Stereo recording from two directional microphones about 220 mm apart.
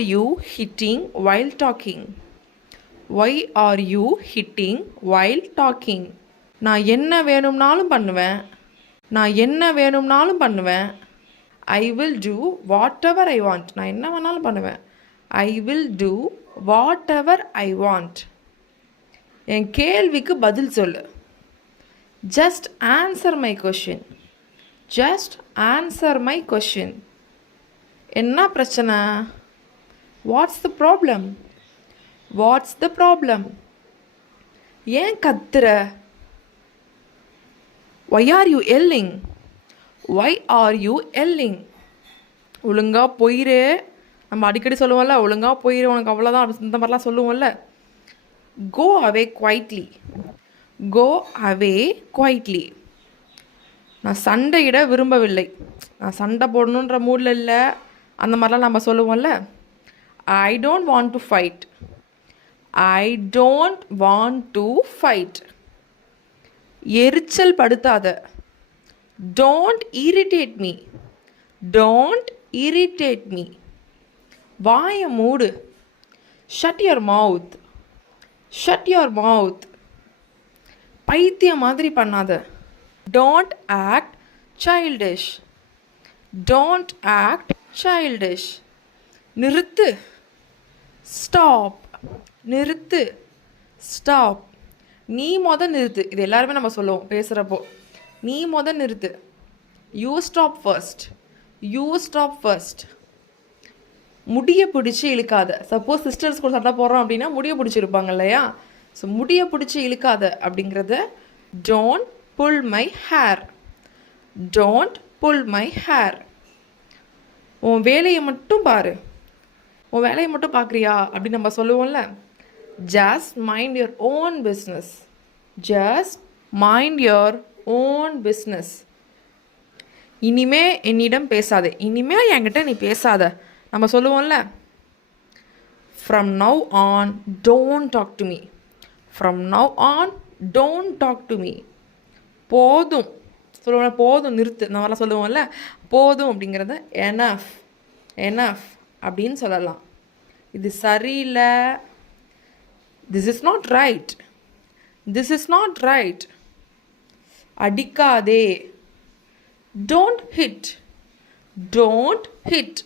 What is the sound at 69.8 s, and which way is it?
A woman's voice, 40° left (ahead or behind).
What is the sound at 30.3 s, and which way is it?
Speech, 35° left (ahead or behind).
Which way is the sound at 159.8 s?
35° left (ahead or behind).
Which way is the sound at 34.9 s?
40° left (ahead or behind).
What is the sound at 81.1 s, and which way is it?
A woman's voice, 40° left (ahead or behind).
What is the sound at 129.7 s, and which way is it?
Speech, 40° left (ahead or behind).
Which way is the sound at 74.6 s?
35° left (ahead or behind).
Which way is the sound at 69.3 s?
35° left (ahead or behind).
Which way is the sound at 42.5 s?
40° left (ahead or behind).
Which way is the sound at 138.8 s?
40° left (ahead or behind).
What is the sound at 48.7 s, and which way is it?
A woman's voice, 40° left (ahead or behind).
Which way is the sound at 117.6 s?
35° left (ahead or behind).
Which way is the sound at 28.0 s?
35° left (ahead or behind).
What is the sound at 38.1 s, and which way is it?
Speech, 45° left (ahead or behind).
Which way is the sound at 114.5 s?
40° left (ahead or behind).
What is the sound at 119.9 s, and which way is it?
Speech, 40° left (ahead or behind).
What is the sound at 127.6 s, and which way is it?
Speech, 30° left (ahead or behind).